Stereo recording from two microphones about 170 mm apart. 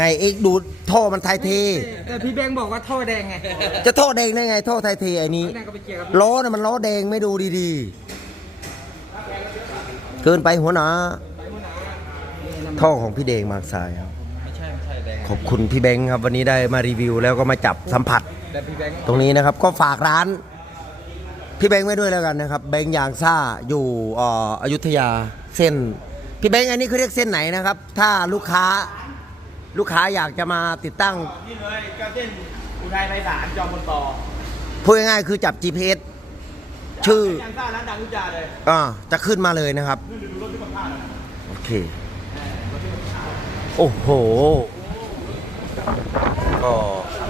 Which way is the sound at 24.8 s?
15° right (ahead or behind).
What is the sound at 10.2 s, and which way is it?
A man's voice, 30° left (ahead or behind).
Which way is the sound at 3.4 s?
60° left (ahead or behind).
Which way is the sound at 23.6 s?
15° left (ahead or behind).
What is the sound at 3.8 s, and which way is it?
A man's voice, 35° left (ahead or behind).